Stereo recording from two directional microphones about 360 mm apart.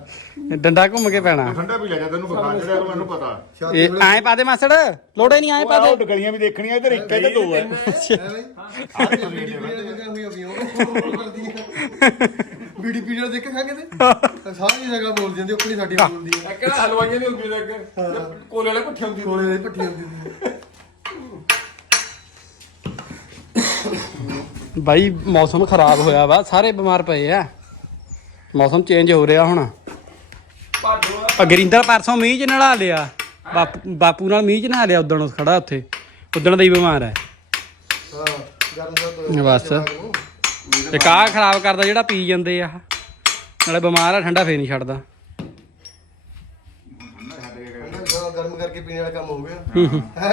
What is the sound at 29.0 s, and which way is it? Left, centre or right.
Speech, centre.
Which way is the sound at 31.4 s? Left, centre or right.
Centre.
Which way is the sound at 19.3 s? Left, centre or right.
Centre.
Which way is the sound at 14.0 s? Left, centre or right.
Centre.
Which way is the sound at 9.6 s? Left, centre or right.
Centre.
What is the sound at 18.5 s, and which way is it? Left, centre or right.
Speech, centre.